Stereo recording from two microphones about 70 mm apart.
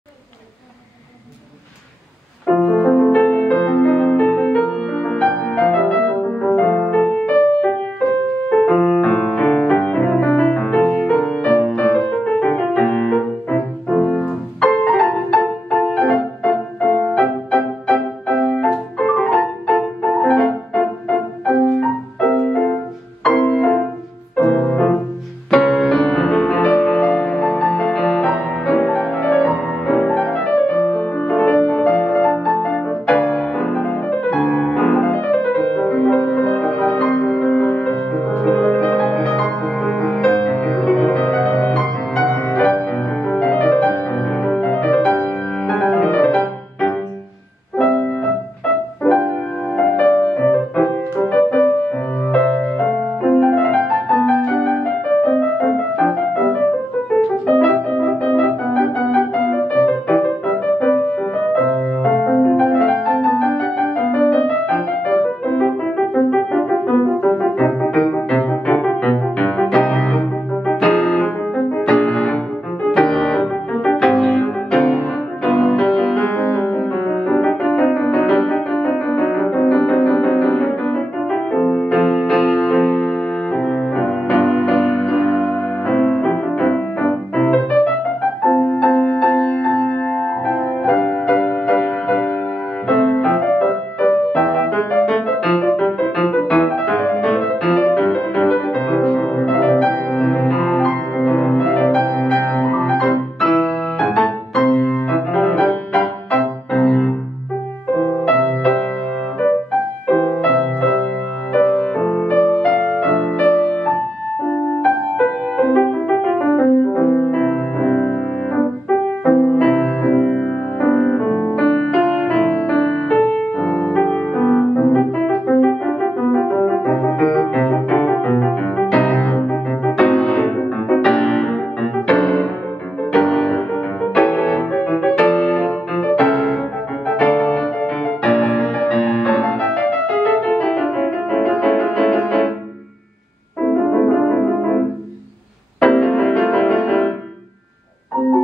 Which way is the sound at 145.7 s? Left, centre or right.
Centre.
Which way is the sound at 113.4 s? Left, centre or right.
Centre.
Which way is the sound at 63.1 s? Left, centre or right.
Centre.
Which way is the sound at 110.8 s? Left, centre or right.
Centre.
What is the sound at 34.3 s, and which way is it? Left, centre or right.
Music, centre.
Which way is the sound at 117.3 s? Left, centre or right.
Centre.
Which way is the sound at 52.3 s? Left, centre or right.
Centre.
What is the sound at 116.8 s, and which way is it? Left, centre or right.
Music, left.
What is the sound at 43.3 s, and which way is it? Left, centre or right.
Music, centre.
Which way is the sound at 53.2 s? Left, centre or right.
Centre.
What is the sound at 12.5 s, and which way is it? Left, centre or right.
Music, centre.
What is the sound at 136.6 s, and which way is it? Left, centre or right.
Music, centre.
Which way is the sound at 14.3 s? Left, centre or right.
Centre.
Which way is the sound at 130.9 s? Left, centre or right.
Centre.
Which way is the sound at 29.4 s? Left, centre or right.
Centre.